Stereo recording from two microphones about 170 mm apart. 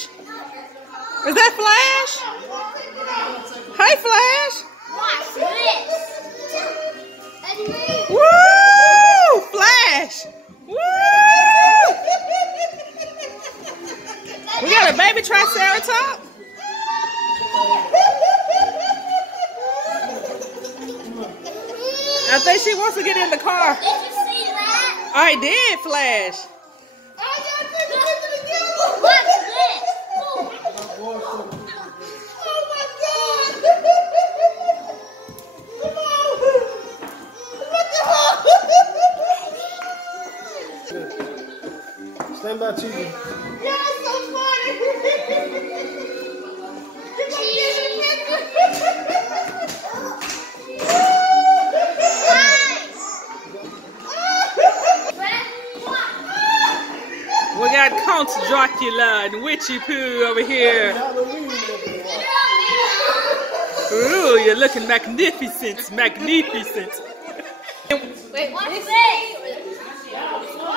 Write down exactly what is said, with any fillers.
Is that Flash? Hey, Flash. Watch this. Woo! Flash. Woo! We got a baby Triceratops. I think she wants to get in the car. Did you see that? I did, Flash. I got to get together. Watch this. Oh my God. Come on. Look at her. Stand by, Chibi. Yeah, it's so funny. You're going to get in the picture. We got Count Dracula and Witchy Poo over here. Ooh, you're looking magnificent, magnificent. Wait, what's this?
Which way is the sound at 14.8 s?
5° left (ahead or behind).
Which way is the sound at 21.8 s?
5° left (ahead or behind).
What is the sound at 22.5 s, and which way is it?
Speech, 10° left (ahead or behind).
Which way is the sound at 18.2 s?
40° left (ahead or behind).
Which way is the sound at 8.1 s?
Centre (ahead or behind).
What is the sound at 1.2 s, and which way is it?
Speech, centre (ahead or behind).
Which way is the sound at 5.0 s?
10° left (ahead or behind).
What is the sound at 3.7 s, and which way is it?
A woman's voice, 5° left (ahead or behind).